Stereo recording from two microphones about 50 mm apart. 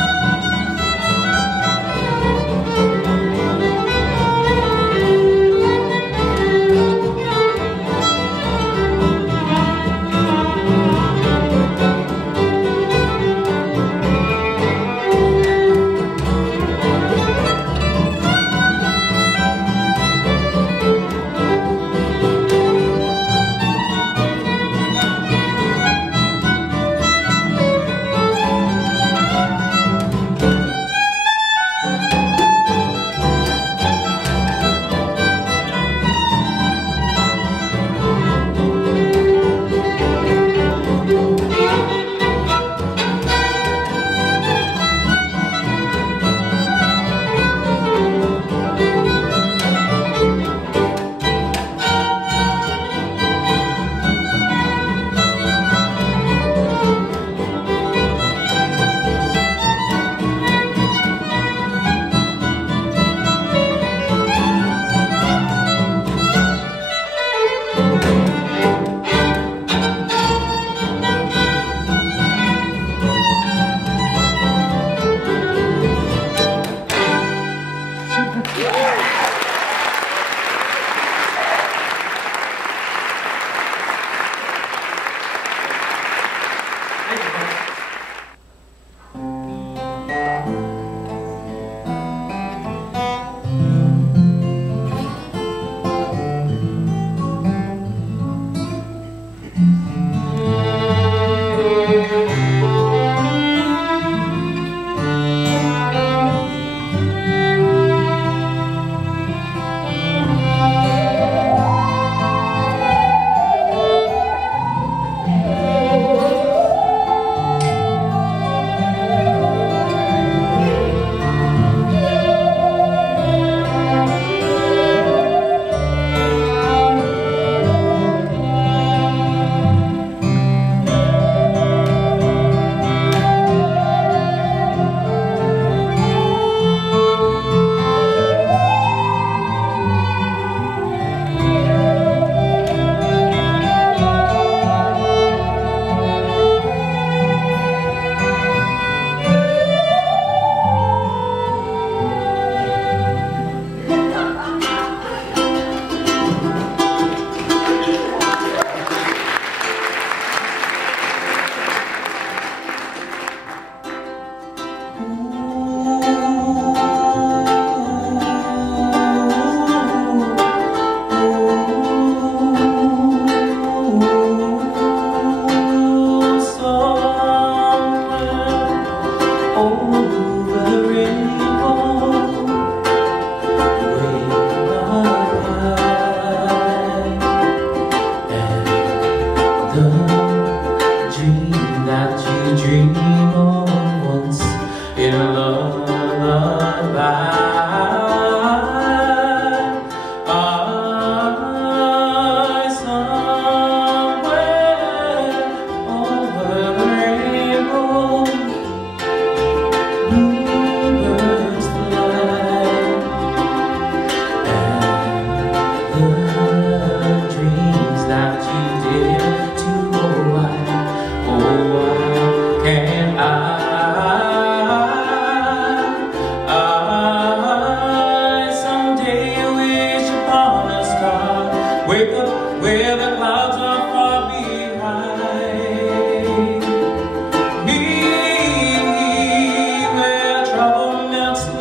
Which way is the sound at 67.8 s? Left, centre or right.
Centre.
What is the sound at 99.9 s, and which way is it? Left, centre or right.
Music, centre.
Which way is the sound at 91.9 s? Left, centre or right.
Centre.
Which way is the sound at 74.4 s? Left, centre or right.
Centre.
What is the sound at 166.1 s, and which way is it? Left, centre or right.
Music, left.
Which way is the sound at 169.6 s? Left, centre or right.
Centre.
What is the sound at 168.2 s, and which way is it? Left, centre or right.
Music, centre.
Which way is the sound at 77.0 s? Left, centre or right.
Right.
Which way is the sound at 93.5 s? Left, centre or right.
Centre.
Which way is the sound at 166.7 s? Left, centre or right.
Centre.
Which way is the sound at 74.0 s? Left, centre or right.
Left.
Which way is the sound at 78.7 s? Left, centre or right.
Left.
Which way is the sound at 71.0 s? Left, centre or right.
Centre.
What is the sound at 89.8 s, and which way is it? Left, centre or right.
Music, centre.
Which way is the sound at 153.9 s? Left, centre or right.
Centre.